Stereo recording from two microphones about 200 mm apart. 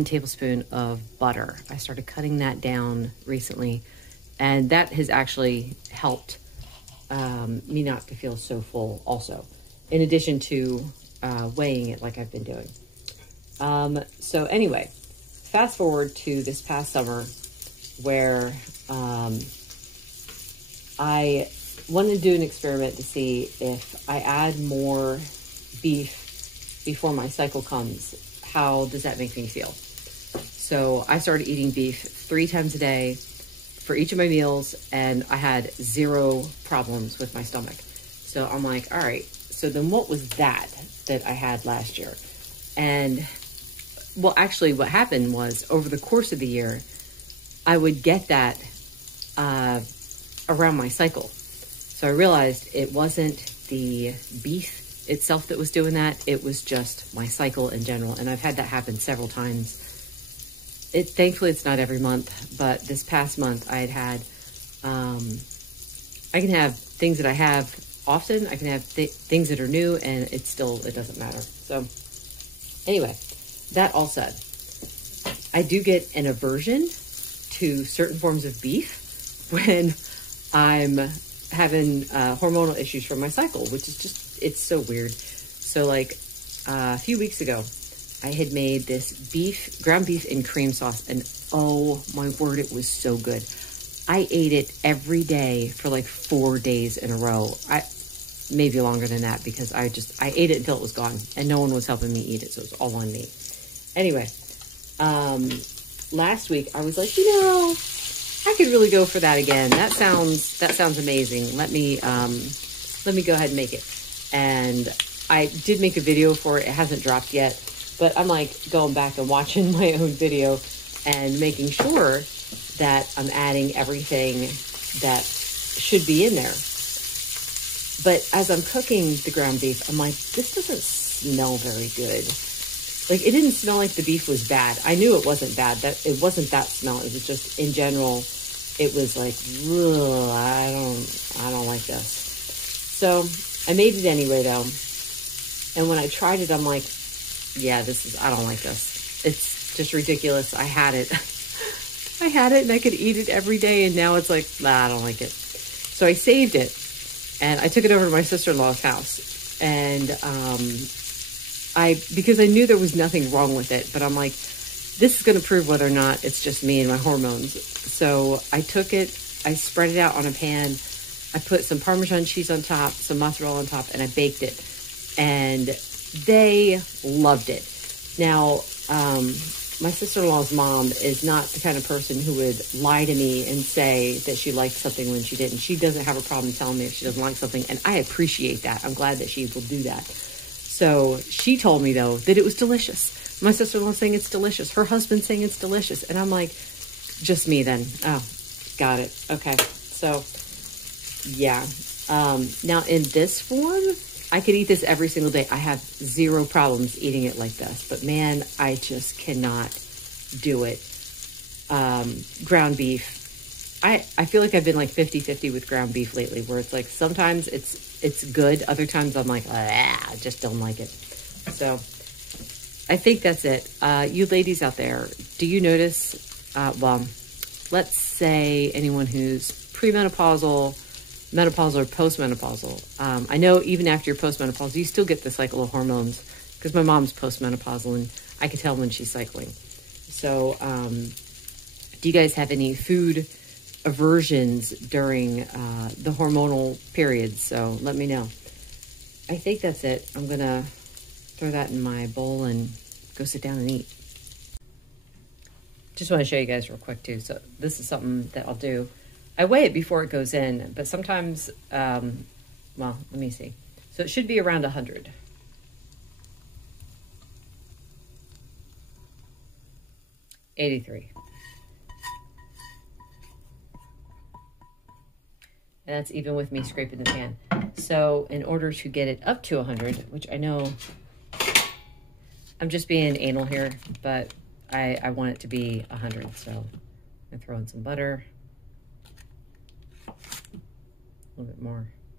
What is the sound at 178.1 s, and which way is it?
Speech, 40° right (ahead or behind).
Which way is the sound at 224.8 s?
50° right (ahead or behind).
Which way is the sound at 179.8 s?
40° right (ahead or behind).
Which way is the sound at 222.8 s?
50° right (ahead or behind).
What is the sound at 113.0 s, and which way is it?
Speech, 45° right (ahead or behind).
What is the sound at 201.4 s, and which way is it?
Frying, 40° right (ahead or behind).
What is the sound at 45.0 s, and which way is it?
Speech, 50° right (ahead or behind).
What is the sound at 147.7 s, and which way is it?
Frying, 45° right (ahead or behind).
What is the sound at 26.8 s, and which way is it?
Speech, 30° right (ahead or behind).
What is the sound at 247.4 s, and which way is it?
Speech, 45° right (ahead or behind).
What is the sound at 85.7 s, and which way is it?
Frying, 45° right (ahead or behind).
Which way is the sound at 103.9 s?
40° right (ahead or behind).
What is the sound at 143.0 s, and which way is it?
Speech, 30° right (ahead or behind).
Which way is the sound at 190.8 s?
45° right (ahead or behind).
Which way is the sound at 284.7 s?
45° right (ahead or behind).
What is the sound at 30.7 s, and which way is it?
Speech, 45° right (ahead or behind).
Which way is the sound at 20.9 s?
30° right (ahead or behind).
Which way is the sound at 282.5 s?
45° right (ahead or behind).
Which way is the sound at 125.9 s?
30° right (ahead or behind).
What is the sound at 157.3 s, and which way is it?
Sizzle, 50° right (ahead or behind).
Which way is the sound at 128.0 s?
40° right (ahead or behind).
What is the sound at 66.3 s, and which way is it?
Speech, 50° right (ahead or behind).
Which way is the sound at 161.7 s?
45° right (ahead or behind).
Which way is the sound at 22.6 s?
25° right (ahead or behind).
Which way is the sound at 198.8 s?
35° right (ahead or behind).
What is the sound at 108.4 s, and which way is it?
Speech, 40° right (ahead or behind).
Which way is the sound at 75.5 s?
45° right (ahead or behind).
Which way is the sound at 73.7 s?
40° right (ahead or behind).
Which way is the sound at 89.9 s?
50° right (ahead or behind).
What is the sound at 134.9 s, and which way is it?
Speech, 40° right (ahead or behind).